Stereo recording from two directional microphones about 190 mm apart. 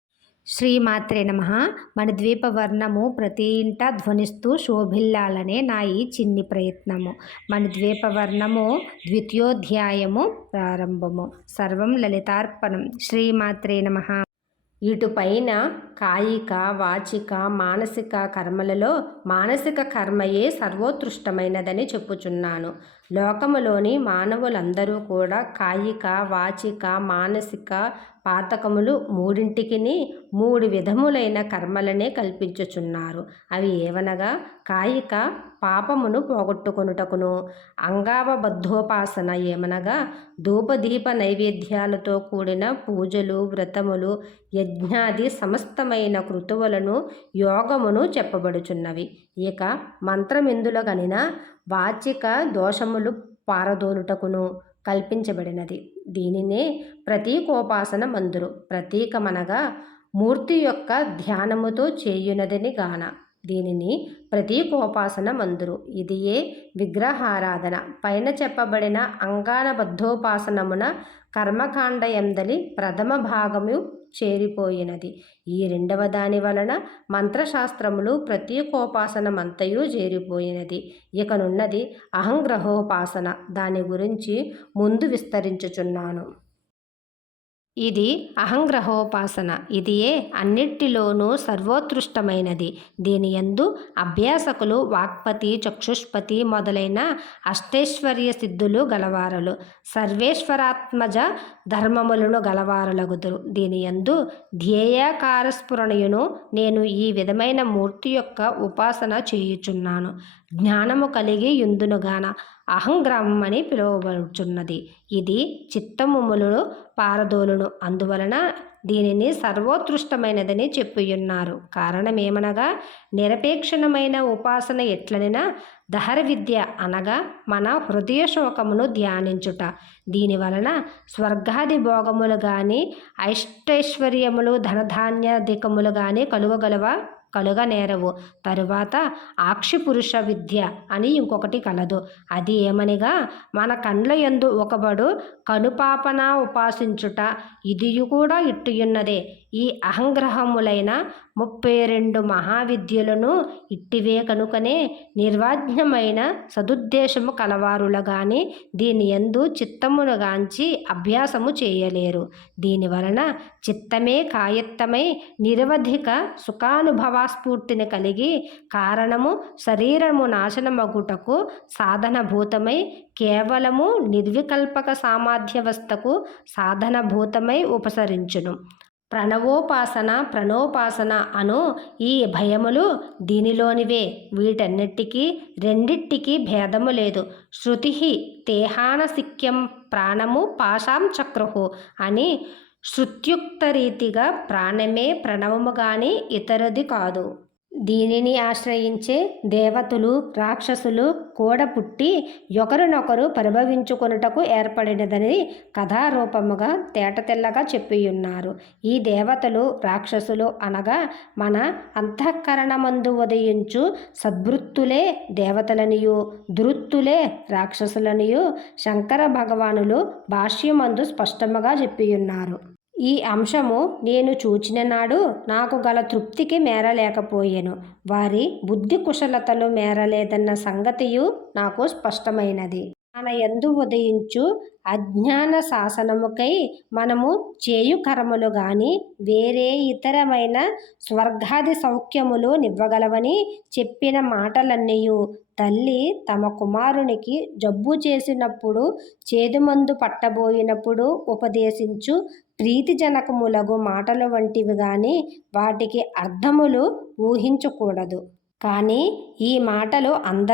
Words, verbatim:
శ్రీమాత్రే నమః. మణిద్వీప వర్ణము ప్రతి ఇంట ధ్వనిస్తూ శోభిల్లాలనే నా ఈ చిన్ని ప్రయత్నము. మణిద్వీప వర్ణము ద్వితీయోధ్యాయము ప్రారంభము. సర్వం లలితార్పణం. శ్రీమాత్రే నమః. ఇటుపైన కాయిక వాచిక మానసిక కర్మలలో మానసిక కర్మయే సర్వోత్కృష్టమైనదని చెప్పుచున్నాను. లోకములోని మానవులందరూ కూడా కాయిక వాచిక మానసిక పాతకములు మూడింటికిని మూడు విధములైన కర్మలనే కల్పించుచున్నారు. అవి ఏవనగా కాయిక పాపమును పోగొట్టుకొనుటకును, అంగావబద్ధోపాసన ఏమనగా ధూపదీప నైవేద్యాలతో కూడిన పూజలు వ్రతములు యజ్ఞాది సమస్తమైన కృతువులను యోగమును చెప్పబడుచున్నవి. ఇక మంత్రమిందులో గనిన వాచిక దోషములు పారదోలుటకును కల్పించబడినది. దీనినే ప్రతీకోపాసన మందురు. ప్రతీకమనగా మూర్తి యొక్క ధ్యానముతో చేయునదని గాన దీనిని ప్రతీకోపాసన మందురు. ఇదియే విగ్రహారాధన. పైన చెప్పబడిన అంగానబద్ధోపాసనమున కర్మకాండయందలి ప్రథమ భాగము చేరిపోయినది. ఈ రెండవ దాని వలన మంత్రశాస్త్రములు ప్రతీకోపాసన మంతయు చేరిపోయినది. ఇకనున్నది అహంగ్రహోపాసన. దాని గురించి ముందు విస్తరించుచున్నాను. ఇది అహంగ్రహోపాసన. ఇదియే అన్నిటిలోనూ సర్వోత్కృష్టమైనది. దీని యందు అభ్యాసకులు వాక్పతి చక్షుష్పతి మొదలైన అష్టైశ్వర్య సిద్ధులు గలవారలు సర్వేశ్వరాత్మజ ధర్మములను గలవారలగుదురు. దీని యందు ధ్యేయాకార స్ఫురణయును నేను ఈ విధమైన మూర్తి యొక్క ఉపాసన చేయుచున్నాను. జ్ఞానము కలిగి యుందునుగాన అహంగ్రామని పిలువబడుచున్నది. ఇది చిత్తముములను పారదోలును. అందువలన దీనిని సర్వోత్కృష్టమైనదని చెప్పియున్నారు. కారణమేమనగా నిరపేక్షణమైన ఉపాసన ఎట్లనినా దహర విద్య అనగా మన హృదయ శోకమును ధ్యానించుట. దీని వలన స్వర్గాది భోగములు కానీ అష్టైశ్వర్యములు ధనధాన్యాధికములు కానీ కలుగగలవా? కలుగనేరవు. తరువాత ఆక్షిపురుష విద్య అని ఇంకొకటి కలదు. అది ఏమనిగా మన కండ్ల యందు ఒకబడు కనుపాపన ఉపాసించుట. ఇది కూడా ఇట్టుయున్నదే. ఈ అహంగ్రహములైన ముప్పై రెండు మహావిద్యలను ఇట్టివే కనుకనే నిర్వాజ్ఞమైన సదుద్దేశము కలవారుల గాని దీని యందు చిత్తమును గాంచి అభ్యాసము చేయలేరు. దీని వలన చిత్తమే కాయత్తమై నిరవధిక సుఖానుభవాస్ఫూర్తిని కలిగి కారణము శరీరము నాశనమగుటకు సాధనభూతమై కేవలము నిర్వికల్పక సామాధ్యవస్థకు సాధనభూతమై ఉపసరించును. ప్రణవోపాసన ప్రణోపాసన అను ఈ భయములు దీనిలోనివే. వీటన్నిటికీ రెండిటికి భేదము లేదు. శృతి తేహానసిక్యం ప్రాణము పాశాం చక్రుహు అని శృత్యుక్త రీతిగా ప్రాణమే ప్రణవము గాని ఇతరది కాదు. దీనిని ఆశ్రయించే దేవతలు రాక్షసులు కూడా పుట్టి ఒకరినొకరు పరిభవించుకొనుటకు ఏర్పడినదని కథారూపముగా తేటతెల్లగా చెప్పియున్నారు. ఈ దేవతలు రాక్షసులు అనగా మన అంతఃకరణమందు ఉదయించు సద్వృత్తులే దేవతలనియు దురుత్తులే రాక్షసులనియు శంకర భగవానులు భాష్యమందు స్పష్టముగా చెప్పియున్నారు. ఈ అంశము నేను చూచిన నాడు నాకు గల తృప్తికి మేరలేకపోయెను. వారి బుద్ధి కుశలతలు మేరలేదన్న సంగతియు నాకు స్పష్టమైనది. మన యందు ఉదయించు అజ్ఞాన శాసనముకై మనము చేయు కర్మలు గాని వేరే ఇతరమైన స్వర్గాది సౌఖ్యములు నివ్వగలవని చెప్పిన మాటలన్నీయు తల్లి తమ కుమారునికి జబ్బు చేసినప్పుడు చేదుమందు పట్టబోయినప్పుడు ఉపదేశించు ప్రీతిజనకములగు మాటలు వంటివి గాని వాటికి అర్థములు ఊహించకూడదు. కానీ ఈ మాటలు అందరూ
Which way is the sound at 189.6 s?
40° left (ahead or behind).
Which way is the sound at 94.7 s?
35° left (ahead or behind).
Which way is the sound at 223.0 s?
30° left (ahead or behind).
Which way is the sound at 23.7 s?
30° left (ahead or behind).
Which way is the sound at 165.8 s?
45° left (ahead or behind).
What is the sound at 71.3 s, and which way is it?
A woman's voice, 20° left (ahead or behind).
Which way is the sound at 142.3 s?
45° left (ahead or behind).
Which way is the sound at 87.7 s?
35° left (ahead or behind).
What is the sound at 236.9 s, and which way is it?
Speech, 30° left (ahead or behind).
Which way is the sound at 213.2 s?
35° left (ahead or behind).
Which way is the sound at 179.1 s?
30° left (ahead or behind).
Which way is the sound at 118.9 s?
40° left (ahead or behind).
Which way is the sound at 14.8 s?
30° left (ahead or behind).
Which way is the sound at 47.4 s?
30° left (ahead or behind).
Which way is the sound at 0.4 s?
45° left (ahead or behind).